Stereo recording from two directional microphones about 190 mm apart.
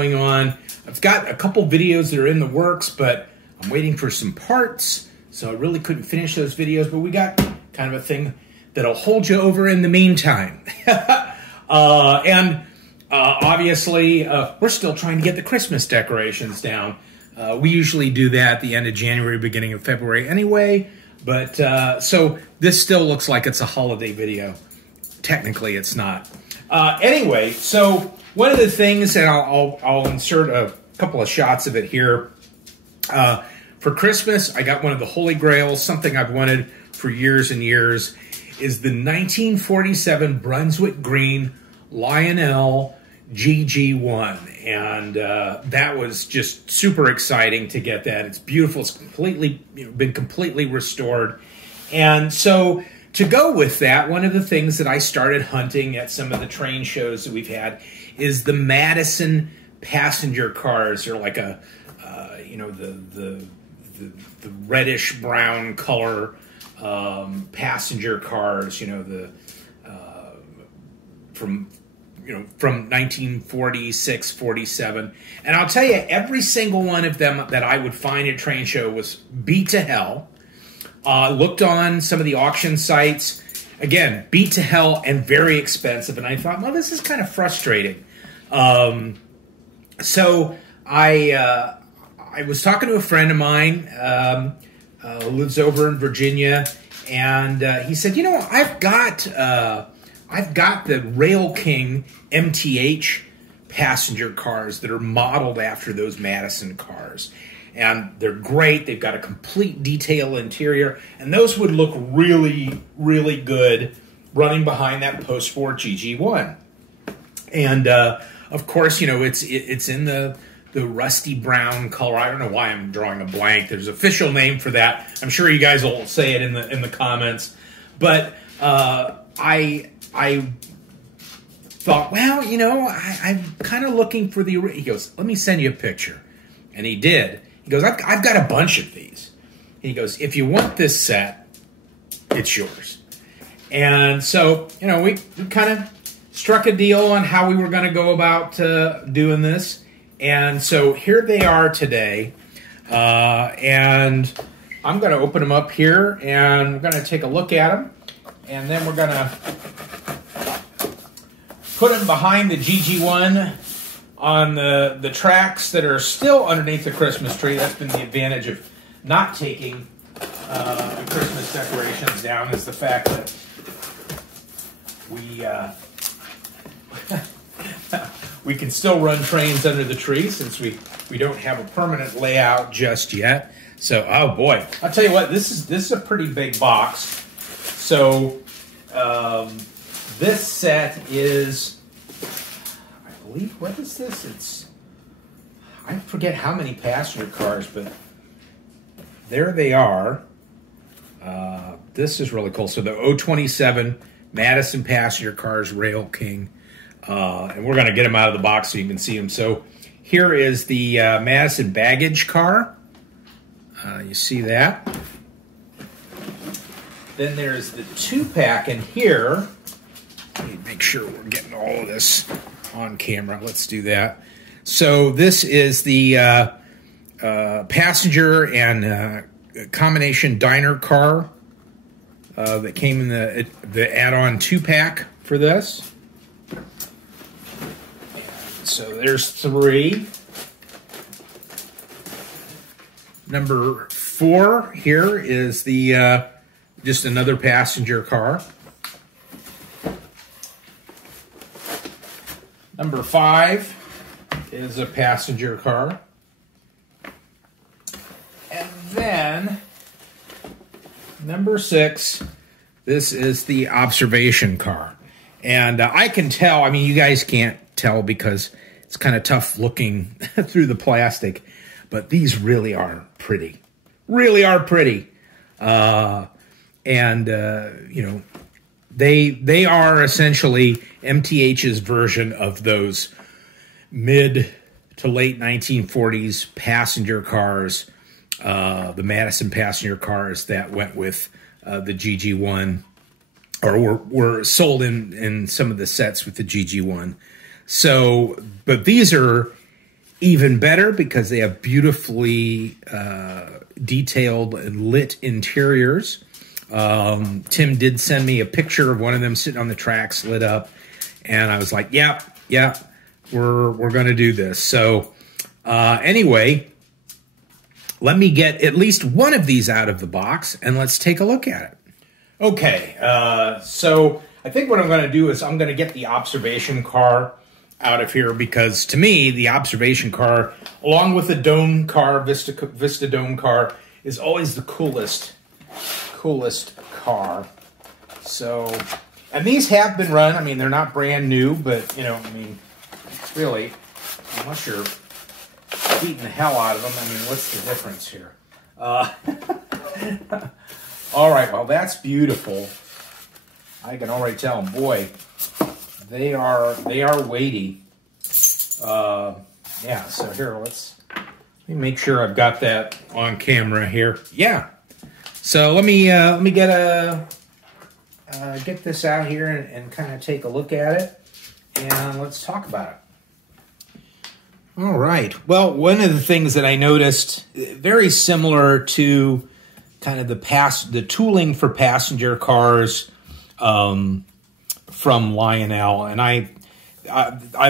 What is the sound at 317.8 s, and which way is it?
Speech, 55° right (ahead or behind).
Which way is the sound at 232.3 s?
65° right (ahead or behind).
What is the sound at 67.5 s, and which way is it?
Speech, 50° right (ahead or behind).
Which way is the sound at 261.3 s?
30° right (ahead or behind).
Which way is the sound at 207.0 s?
55° right (ahead or behind).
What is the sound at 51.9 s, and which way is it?
Speech, 40° right (ahead or behind).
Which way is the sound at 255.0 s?
45° right (ahead or behind).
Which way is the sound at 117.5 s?
50° right (ahead or behind).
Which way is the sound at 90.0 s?
55° right (ahead or behind).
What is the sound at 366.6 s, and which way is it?
Speech, 40° right (ahead or behind).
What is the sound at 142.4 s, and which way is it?
Speech, 50° right (ahead or behind).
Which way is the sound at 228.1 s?
60° right (ahead or behind).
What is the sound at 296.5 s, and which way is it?
Speech, 65° right (ahead or behind).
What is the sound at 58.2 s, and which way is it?
Speech, 60° right (ahead or behind).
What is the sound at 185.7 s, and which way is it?
Speech, 35° right (ahead or behind).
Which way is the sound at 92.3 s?
55° right (ahead or behind).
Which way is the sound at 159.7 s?
5° right (ahead or behind).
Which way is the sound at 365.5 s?
60° right (ahead or behind).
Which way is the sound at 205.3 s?
65° right (ahead or behind).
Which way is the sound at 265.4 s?
50° right (ahead or behind).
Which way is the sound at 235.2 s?
35° right (ahead or behind).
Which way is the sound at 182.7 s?
55° right (ahead or behind).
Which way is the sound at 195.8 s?
30° right (ahead or behind).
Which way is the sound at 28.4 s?
45° right (ahead or behind).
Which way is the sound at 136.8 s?
55° right (ahead or behind).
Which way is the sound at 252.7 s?
40° right (ahead or behind).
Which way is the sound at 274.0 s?
50° right (ahead or behind).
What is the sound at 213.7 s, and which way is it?
Speech, 65° right (ahead or behind).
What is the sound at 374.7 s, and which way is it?
Speech, 35° right (ahead or behind).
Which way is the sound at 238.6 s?
30° right (ahead or behind).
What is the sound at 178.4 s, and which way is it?
Speech, 30° right (ahead or behind).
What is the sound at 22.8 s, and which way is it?
Speech, 65° right (ahead or behind).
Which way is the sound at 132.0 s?
50° right (ahead or behind).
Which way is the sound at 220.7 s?
55° right (ahead or behind).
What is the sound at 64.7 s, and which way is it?
Speech, 50° right (ahead or behind).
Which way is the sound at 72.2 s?
55° right (ahead or behind).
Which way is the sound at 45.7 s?
60° right (ahead or behind).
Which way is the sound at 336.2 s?
25° right (ahead or behind).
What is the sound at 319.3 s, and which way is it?
Speech, 55° right (ahead or behind).